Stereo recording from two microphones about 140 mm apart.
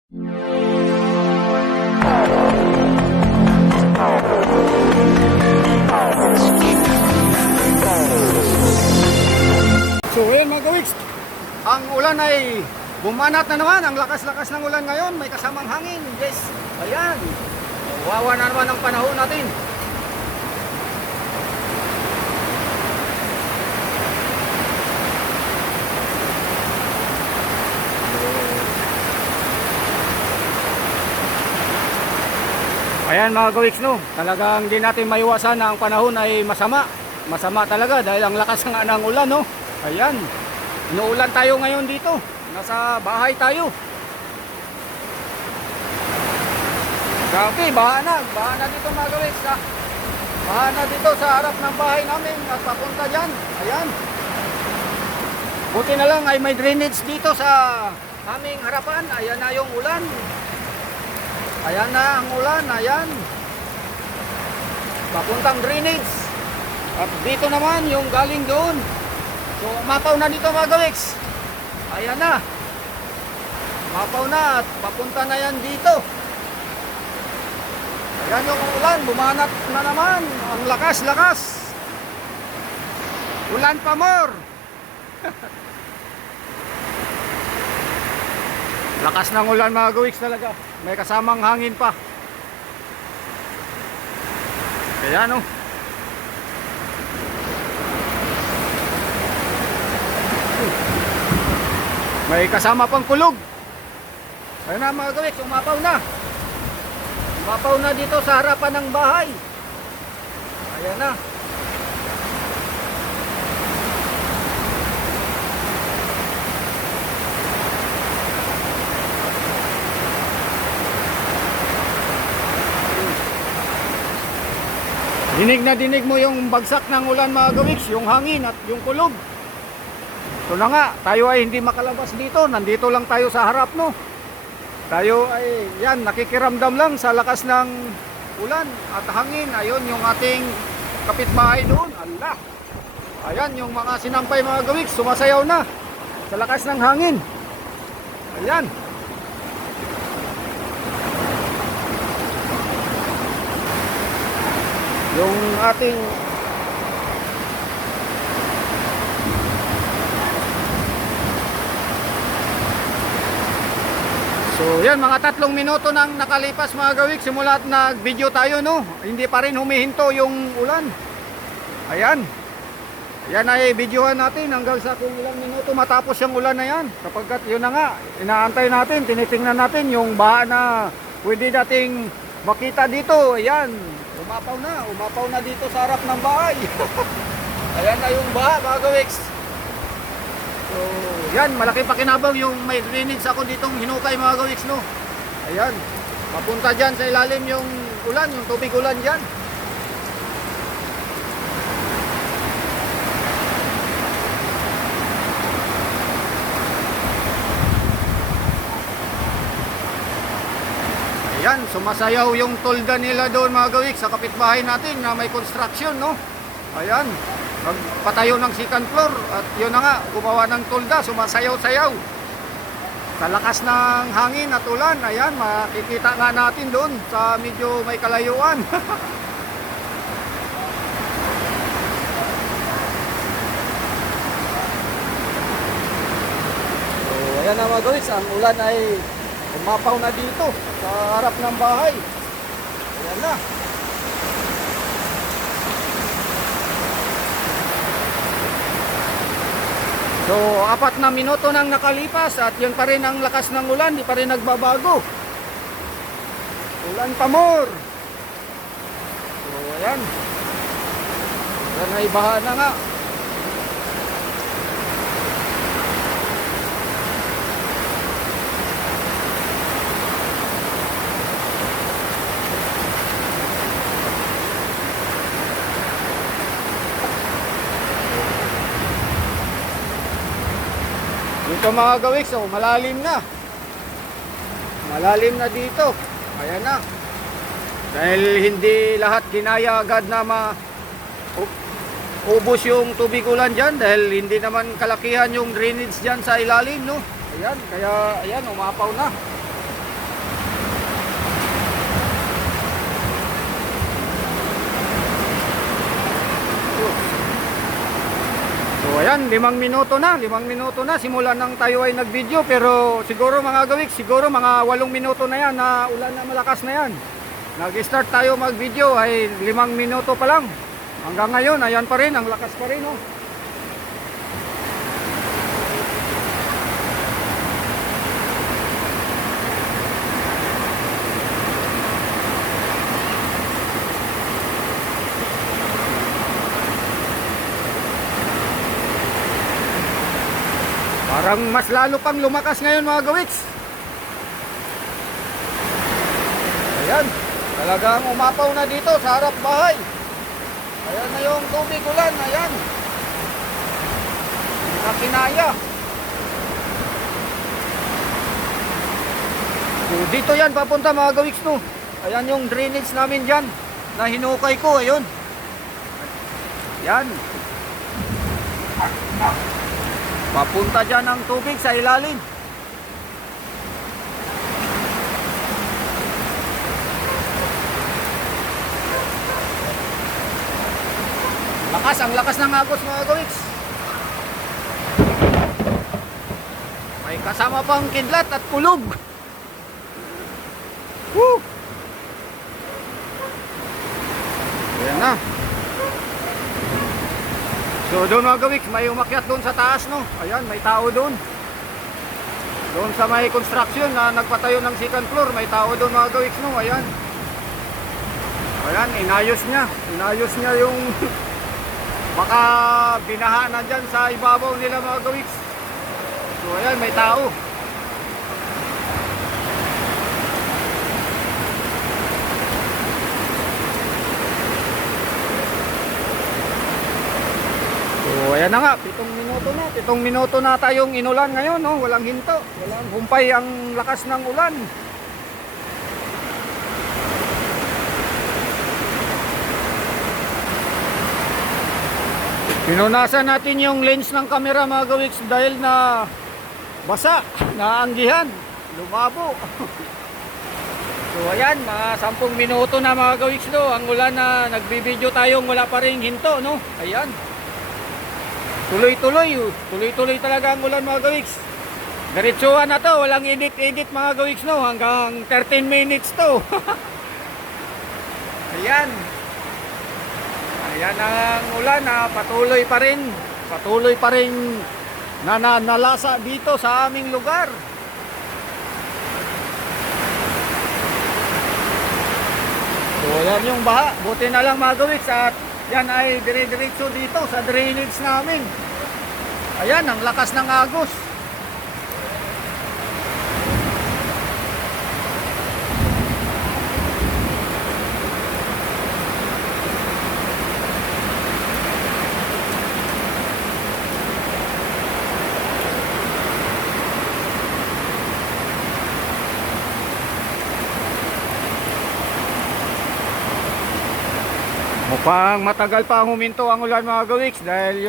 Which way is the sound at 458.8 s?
25° left (ahead or behind).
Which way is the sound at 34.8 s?
25° left (ahead or behind).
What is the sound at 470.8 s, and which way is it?
Speech, 10° left (ahead or behind).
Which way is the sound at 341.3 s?
20° left (ahead or behind).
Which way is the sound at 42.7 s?
20° left (ahead or behind).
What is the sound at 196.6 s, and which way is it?
Speech, 5° right (ahead or behind).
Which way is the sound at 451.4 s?
10° left (ahead or behind).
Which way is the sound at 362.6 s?
5° left (ahead or behind).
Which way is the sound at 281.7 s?
5° left (ahead or behind).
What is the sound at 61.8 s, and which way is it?
Speech, 10° right (ahead or behind).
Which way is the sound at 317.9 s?
5° left (ahead or behind).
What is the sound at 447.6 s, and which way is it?
Speech, 40° left (ahead or behind).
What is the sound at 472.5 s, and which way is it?
Speech, 25° left (ahead or behind).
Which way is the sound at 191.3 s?
15° left (ahead or behind).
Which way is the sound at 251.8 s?
50° left (ahead or behind).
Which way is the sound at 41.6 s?
50° left (ahead or behind).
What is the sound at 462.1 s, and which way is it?
Speech, 35° left (ahead or behind).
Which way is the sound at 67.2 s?
Centre (ahead or behind).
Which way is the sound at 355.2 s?
5° left (ahead or behind).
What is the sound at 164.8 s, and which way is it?
Speech, centre (ahead or behind).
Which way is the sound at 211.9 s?
Centre (ahead or behind).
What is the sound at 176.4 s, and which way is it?
Speech, centre (ahead or behind).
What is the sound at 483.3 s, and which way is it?
Speech, 5° left (ahead or behind).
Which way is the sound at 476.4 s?
40° left (ahead or behind).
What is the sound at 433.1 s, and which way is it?
Speech, 10° left (ahead or behind).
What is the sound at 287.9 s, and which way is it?
Speech, centre (ahead or behind).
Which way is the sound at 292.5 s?
5° left (ahead or behind).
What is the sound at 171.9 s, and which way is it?
Speech, centre (ahead or behind).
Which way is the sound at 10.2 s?
70° left (ahead or behind).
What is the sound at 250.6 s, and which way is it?
Speech, 20° left (ahead or behind).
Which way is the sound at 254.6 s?
55° left (ahead or behind).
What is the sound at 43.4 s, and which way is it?
Speech, 40° left (ahead or behind).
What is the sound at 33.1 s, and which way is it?
Speech, 15° left (ahead or behind).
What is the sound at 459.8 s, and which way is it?
Speech, 45° left (ahead or behind).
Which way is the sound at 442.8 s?
25° left (ahead or behind).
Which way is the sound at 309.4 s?
15° right (ahead or behind).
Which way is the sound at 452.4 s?
30° left (ahead or behind).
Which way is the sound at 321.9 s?
Centre (ahead or behind).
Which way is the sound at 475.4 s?
50° left (ahead or behind).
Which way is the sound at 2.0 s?
Centre (ahead or behind).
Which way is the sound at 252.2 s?
30° left (ahead or behind).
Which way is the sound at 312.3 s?
Centre (ahead or behind).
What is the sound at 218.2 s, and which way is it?
Speech, centre (ahead or behind).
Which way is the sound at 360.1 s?
5° right (ahead or behind).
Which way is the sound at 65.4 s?
10° right (ahead or behind).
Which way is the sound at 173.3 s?
Centre (ahead or behind).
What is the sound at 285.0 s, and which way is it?
Speech, 5° right (ahead or behind).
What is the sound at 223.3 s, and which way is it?
Speech, 5° left (ahead or behind).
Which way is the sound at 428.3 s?
Centre (ahead or behind).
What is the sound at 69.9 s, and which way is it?
Speech, centre (ahead or behind).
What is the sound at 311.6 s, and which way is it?
Speech, 15° left (ahead or behind).